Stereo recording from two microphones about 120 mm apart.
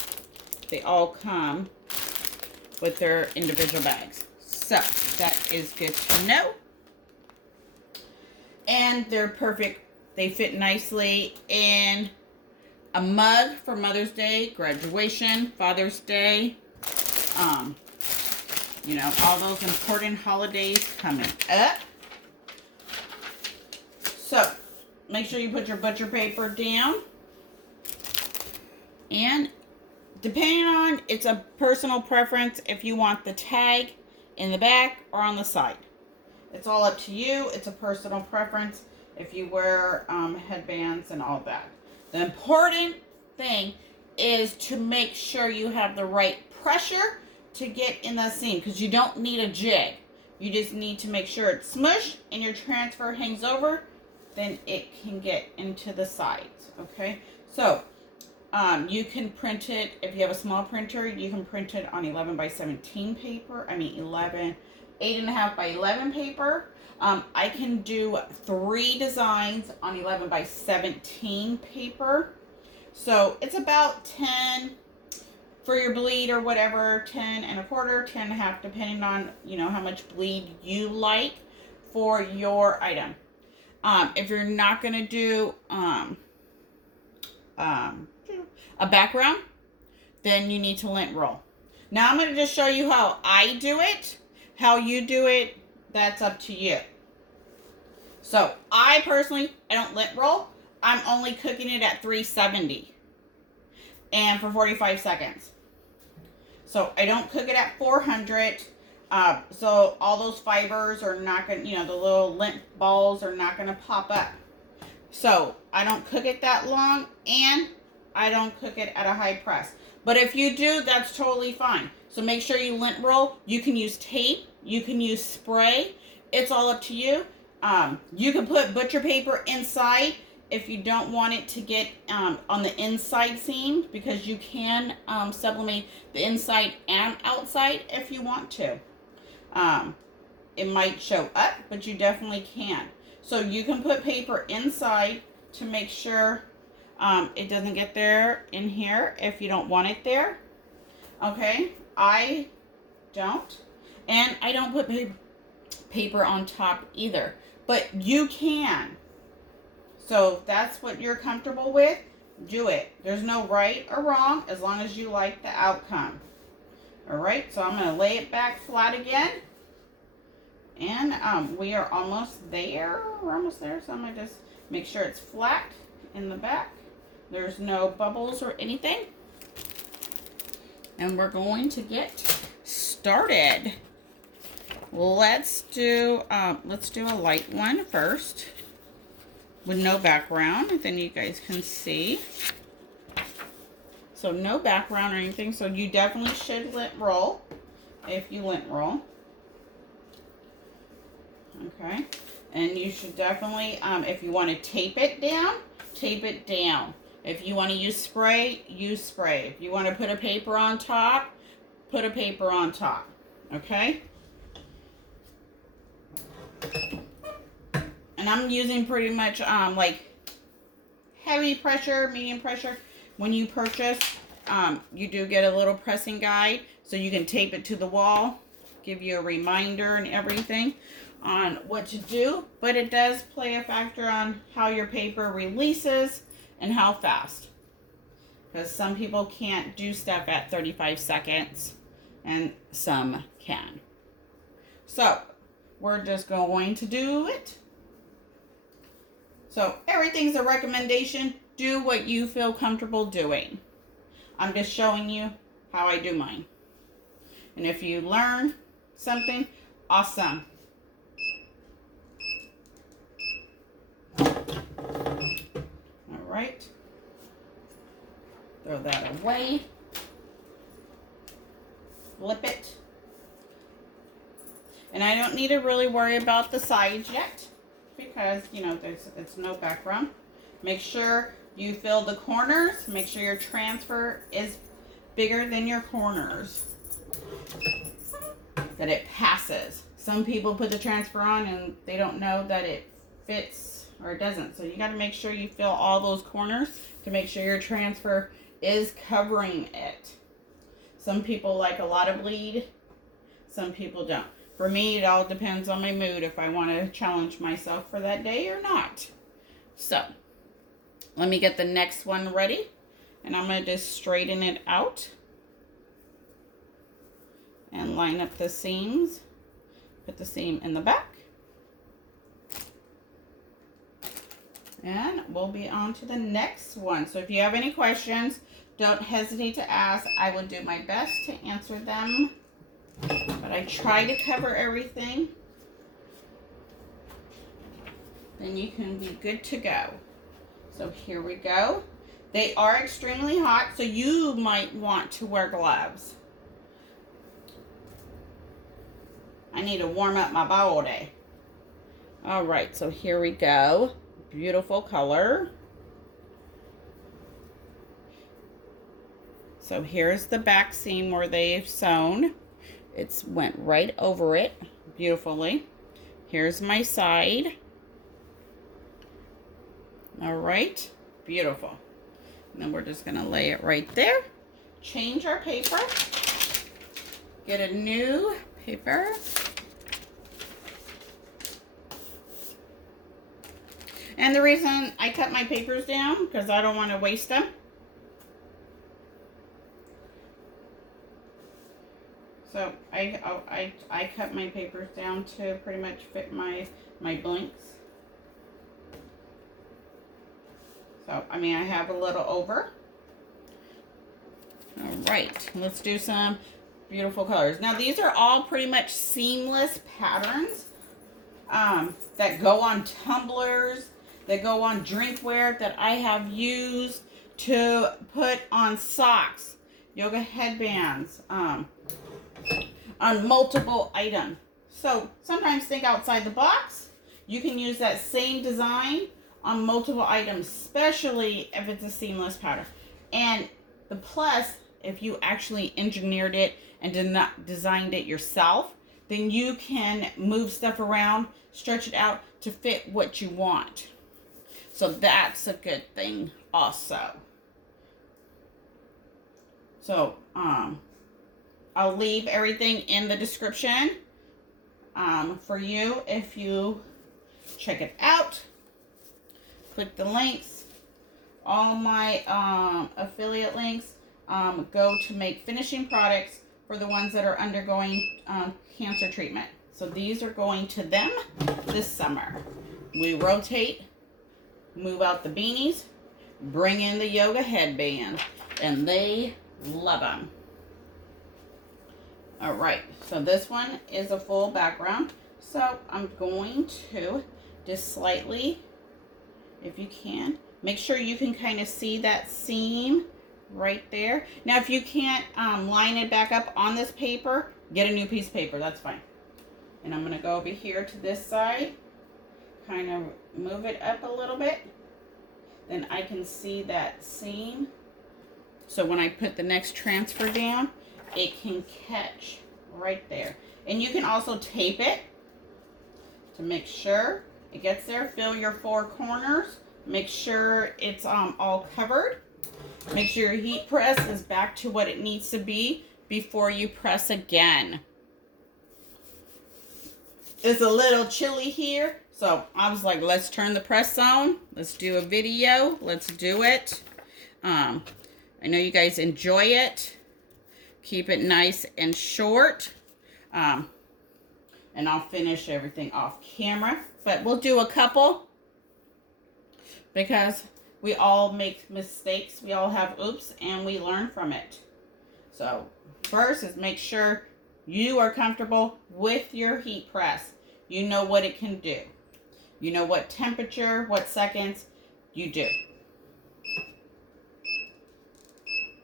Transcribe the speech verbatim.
they all come with their individual bags. So that is good to know. And they're perfect. They fit nicely in a mug for Mother's Day, graduation, Father's Day, um, you know, all those important holidays coming up. So, make sure you put your butcher paper down. And depending on, it's a personal preference if you want the tag in the back or on the side. It's all up to you. It's a personal preference if you wear um, headbands and all that. The important thing is to make sure you have the right pressure to get in the seam, because you don't need a jig. You just need to make sure it's smushed and your transfer hangs over, then it can get into the sides, okay? So, um, you can print it, if you have a small printer, you can print it on eleven by seventeen paper, I mean eleven, eight and a half by eleven paper. Um, I can do three designs on eleven by seventeen paper. So it's about ten for your bleed or whatever, ten and a quarter, ten and a half, depending on, you know, how much bleed you like for your item. Um, if you're not going to do um, um, a background, then you need to lint roll. Now I'm going to just show you how I do it. How you do it, that's up to you. So I personally, I don't lint roll. I'm only cooking it at three seventy and for forty-five seconds. So I don't cook it at four hundred. Uh, so all those fibers are not going to, you know, the little lint balls are not going to pop up. So I don't cook it that long, and I don't cook it at a high press. But if you do, that's totally fine. So make sure you lint roll. You can use tape. You can use spray. It's all up to you. Um, you can put butcher paper inside if you don't want it to get um, on the inside seam, because you can um, sublimate the inside and outside if you want to. Um, it might show up, but you definitely can. So you can put paper inside to make sure um, it doesn't get there in here if you don't want it there. Okay, I don't. And I don't put paper, paper on top either. But you can. So if that's what you're comfortable with, do it. There's no right or wrong as long as you like the outcome. Alright, so I'm going to lay it back flat again. And um, we are almost there. We're almost there. So I'm going to just make sure it's flat in the back. There's no bubbles or anything. And we're going to get started. Let's do um, let's do a light one first with no background. Then you guys can see. So no background or anything. So you definitely should lint roll if you lint roll. Okay. And you should definitely, um, if you want to tape it down, tape it down. If you want to use spray, use spray. If you want to put a paper on top, put a paper on top. Okay? And I'm using pretty much um, like heavy pressure, medium pressure. When you purchase, um, you do get a little pressing guide so you can tape it to the wall, give you a reminder and everything on what to do. But it does play a factor on how your paper releases and how fast. Because some people can't do stuff at thirty-five seconds and some can. So we're just going to do it. So everything's a recommendation. Do what you feel comfortable doing. I'm just showing you how I do mine. And if you learn something, awesome. All right. Throw that away. Flip it. And I don't need to really worry about the sides yet because, you know, there's it's no background. Make sure you fill the corners. Make sure your transfer is bigger than your corners. That it passes. Some people put the transfer on and they don't know that it fits or it doesn't. So you got to make sure you fill all those corners to make sure your transfer is covering it. Some people like a lot of bleed Some people don't. For me, it all depends on my mood if I want to challenge myself for that day or not. So, let me get the next one ready. And I'm going to just straighten it out. And line up the seams. Put the seam in the back. And we'll be on to the next one. So if you have any questions, don't hesitate to ask. I will do my best to answer them. But I try to cover everything. Then you can be good to go. So here we go. They are extremely hot, so you might want to wear gloves. I need to warm up my body. All right, so here we go. Beautiful color. So here's the back seam where they've sewn. It's went right over it beautifully. Here's my side. All right, beautiful. And then we're just gonna lay it right there. Change our paper. Get a new paper. And the reason I cut my papers down, because I don't want to waste them. So I, I, I cut my papers down to pretty much fit my, my blanks. So, I mean, I have a little over. All right, let's do some beautiful colors. Now, these are all pretty much seamless patterns um, that go on tumblers, that go on drinkware, that I have used to put on socks, yoga headbands, um, on multiple items. So sometimes think outside the box. You can use that same design on multiple items, especially if it's a seamless pattern. And the plus, if you actually engineered it and did not designed it yourself, then you can move stuff around, stretch it out to fit what you want. So that's a good thing also. So um, I'll leave everything in the description um, for you if you check it out. Click the links. All my um, affiliate links um, go to make finishing products for the ones that are undergoing um, cancer treatment. So these are going to them this summer. We rotate, move out the beanies, bring in the yoga headband, and they love them. All right, so this one is a full background. So I'm going to just slightly, if you can, make sure you can kind of see that seam right there. Now, if you can't um, line it back up on this paper, get a new piece of paper, that's fine. And I'm gonna go over here to this side, kind of move it up a little bit. Then I can see that seam. So when I put the next transfer down, it can catch right there. And you can also tape it to make sure it gets there. Fill your four corners. Make sure it's um, all covered. Make sure your heat press is back to what it needs to be before you press again. It's a little chilly here, so I was like, let's turn the press on. Let's do a video. Let's do it. Um, I know you guys enjoy it. Keep it nice and short. Um, and I'll finish everything off camera. But we'll do a couple because we all make mistakes. We all have oops, and we learn from it. So first is make sure you are comfortable with your heat press. You know what it can do. You know what temperature, what seconds you do.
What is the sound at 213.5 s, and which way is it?
Speech, 80° left.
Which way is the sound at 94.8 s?
90° left.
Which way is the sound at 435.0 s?
90° left.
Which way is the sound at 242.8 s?
80° left.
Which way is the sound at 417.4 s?
90° left.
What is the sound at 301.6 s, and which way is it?
Speech, 90° left.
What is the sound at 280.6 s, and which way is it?
Speech, 50° left (ahead or behind).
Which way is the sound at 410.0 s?
65° left (ahead or behind).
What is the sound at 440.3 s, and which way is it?
Speech, 75° left (ahead or behind).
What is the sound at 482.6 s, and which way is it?
A woman's voice, 60° left (ahead or behind).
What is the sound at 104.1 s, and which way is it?
Speech, 60° left (ahead or behind).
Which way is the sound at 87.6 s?
90° left.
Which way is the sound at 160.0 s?
50° left (ahead or behind).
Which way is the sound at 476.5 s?
80° left.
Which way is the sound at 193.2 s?
60° left (ahead or behind).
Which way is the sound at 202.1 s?
25° left (ahead or behind).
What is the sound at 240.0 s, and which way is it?
A woman's voice, 85° left.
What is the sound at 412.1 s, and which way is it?
Speech, 50° left (ahead or behind).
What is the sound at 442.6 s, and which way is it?
Speech, 90° left.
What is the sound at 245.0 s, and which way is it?
A woman's voice, 90° left.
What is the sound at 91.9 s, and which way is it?
Speech, 60° left (ahead or behind).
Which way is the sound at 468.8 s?
90° left.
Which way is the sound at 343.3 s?
60° left (ahead or behind).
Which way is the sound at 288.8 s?
70° left (ahead or behind).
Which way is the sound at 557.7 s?
90° left.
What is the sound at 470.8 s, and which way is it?
Speech, 70° left (ahead or behind).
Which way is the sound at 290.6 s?
90° left.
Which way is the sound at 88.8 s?
90° left.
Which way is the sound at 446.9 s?
90° left.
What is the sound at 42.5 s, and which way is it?
A woman's voice, 55° left (ahead or behind).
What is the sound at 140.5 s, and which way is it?
A woman's voice, 55° left (ahead or behind).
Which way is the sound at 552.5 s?
70° left (ahead or behind).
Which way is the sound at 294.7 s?
90° left.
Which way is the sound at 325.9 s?
75° left (ahead or behind).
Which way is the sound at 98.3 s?
55° left (ahead or behind).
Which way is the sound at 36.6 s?
65° left (ahead or behind).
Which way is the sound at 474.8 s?
65° left (ahead or behind).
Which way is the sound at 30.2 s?
65° left (ahead or behind).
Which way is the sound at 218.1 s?
70° left (ahead or behind).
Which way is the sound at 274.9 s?
55° left (ahead or behind).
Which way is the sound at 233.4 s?
90° left.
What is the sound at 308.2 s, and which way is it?
Speech, 75° left (ahead or behind).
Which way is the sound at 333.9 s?
90° left.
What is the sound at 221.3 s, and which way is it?
A woman's voice, 90° left.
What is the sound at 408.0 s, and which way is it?
Speech, 90° left.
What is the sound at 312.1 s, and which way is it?
Speech, 90° left.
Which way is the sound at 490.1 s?
50° left (ahead or behind).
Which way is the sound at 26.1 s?
65° left (ahead or behind).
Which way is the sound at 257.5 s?
90° left.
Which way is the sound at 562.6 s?
90° left.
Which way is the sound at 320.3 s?
90° left.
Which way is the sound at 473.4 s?
90° left.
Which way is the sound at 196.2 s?
55° left (ahead or behind).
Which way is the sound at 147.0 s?
70° left (ahead or behind).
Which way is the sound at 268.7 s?
80° left.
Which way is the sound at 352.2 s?
65° left (ahead or behind).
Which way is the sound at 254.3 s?
75° left (ahead or behind).